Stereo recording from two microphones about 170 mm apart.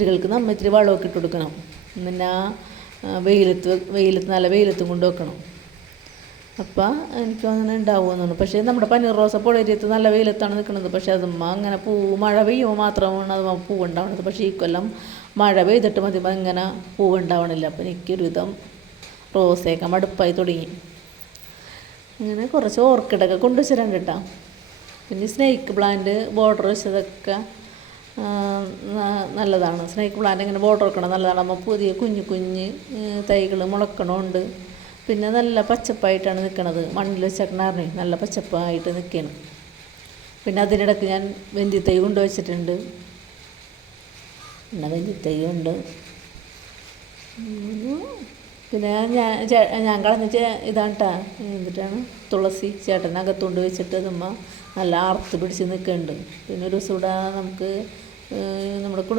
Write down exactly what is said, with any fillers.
ചെടികൾക്ക് നമ്മൾ ഇത്തിരി വളമൊക്കെ ഇട്ട് കൊടുക്കണം. പിന്നെ വെയിലത്ത് വെയിലത്ത് നല്ല വെയിലത്തും കൊണ്ട് വെക്കണം. അപ്പോൾ എനിക്കും അങ്ങനെ ഉണ്ടാവുമെന്നാണ്. പക്ഷേ നമ്മുടെ പനീർ റോസ പുഴയത്ത് നല്ല വെയിലത്താണ് നിൽക്കുന്നത്. പക്ഷേ അതുമ്മ അങ്ങനെ പൂ മഴ പെയ്യുമ്പോൾ മാത്രമാണ് അത് പൂവുണ്ടാവുന്നത്. പക്ഷേ ഈ കൊല്ലം മഴ പെയ്തിട്ട് മതി ഇങ്ങനെ പൂവുണ്ടാവണില്ല. അപ്പോൾ എനിക്കൊരുവിധം റോസയൊക്കെ മടുപ്പായി തുടങ്ങി. അങ്ങനെ കുറച്ച് ഓർക്കിഡൊക്കെ കൊണ്ടുവച്ചിട്ടുണ്ട് കേട്ടോ. പിന്നെ സ്നേക്ക് പ്ലാന്റ് ബോർഡർ വെച്ചതൊക്കെ നല്ലതാണ്. സ്നേക്ക് പ്ലാന്റ് ഇങ്ങനെ ബോർഡർ വെക്കണം നല്ലതാണ്. നമ്മൾ പുതിയ കുഞ്ഞു കുഞ്ഞ് തൈകൾ മുളക്കണമുണ്ട്. പിന്നെ നല്ല പച്ചപ്പായിട്ടാണ് നിൽക്കണത്. മണ്ണിൽ വെച്ചേക്കണേ നല്ല പച്ചപ്പായിട്ട് നിൽക്കണം. പിന്നെ അതിനിടയ്ക്ക് ഞാൻ വെന്തിത്തൈ കൊണ്ടുവച്ചിട്ടുണ്ട്. പിന്നെ വെന്തിത്തൈ ഉണ്ട്. പിന്നെ ഞാൻ ഞാൻ കളഞ്ഞ ഇതാണ് കേട്ടോ. എന്നിട്ടാണ് തുളസി ചേട്ടനകത്തുകൊണ്ട് വെച്ചിട്ട് നമ്മ നല്ല ആർത്ത് പിടിച്ച് നിൽക്കുന്നുണ്ട്. പിന്നെ ഒരു ദിവസം ഇവിടെ നമുക്ക് നമ്മുടെ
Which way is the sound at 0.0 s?
45° right (ahead or behind).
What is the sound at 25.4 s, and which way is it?
A woman's voice, 40° right (ahead or behind).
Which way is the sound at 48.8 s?
35° right (ahead or behind).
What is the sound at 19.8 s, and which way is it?
A woman's voice, 45° right (ahead or behind).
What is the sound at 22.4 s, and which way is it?
A woman's voice, 35° right (ahead or behind).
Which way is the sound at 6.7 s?
45° right (ahead or behind).